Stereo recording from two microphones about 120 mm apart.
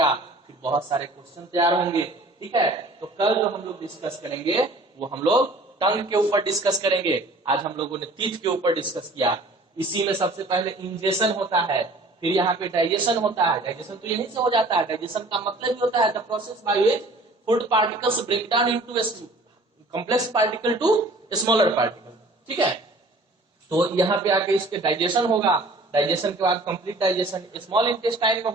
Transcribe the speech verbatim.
फिर बहुत सारे क्वेश्चन तैयार होंगे। ठीक है, तो कल जो हम लोग डिस्कस करेंगे वो हम लोग टंग के ऊपर डिस्कस करेंगे। आज हम लोगों ने टीथ के ऊपर डिस्कस किया। इसी में सबसे पहले इंजेक्शन होता है, फिर यहाँ पे डाइजेशन होता है। डाइजेशन तो यहीं से हो जाता है। डाइजेशन का मतलब भी होता है the process by which food particles break down into complex particle to smaller particle. ठीक है, तो यहाँ पे आके इसके डाइजेशन होगा। डाइजेशन के बाद कंप्लीट डाइजेशन स्मॉल इंटेस्टाइन में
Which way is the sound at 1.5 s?
40° right (ahead or behind).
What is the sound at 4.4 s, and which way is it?
A man's voice, 45° right (ahead or behind).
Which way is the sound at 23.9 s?
30° right (ahead or behind).